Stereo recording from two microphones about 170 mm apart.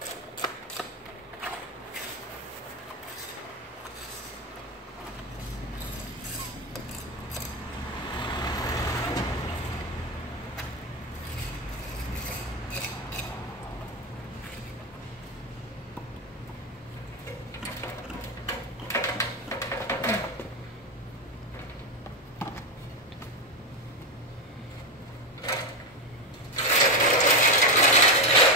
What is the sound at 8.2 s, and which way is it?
Vehicle, 25° left (ahead or behind).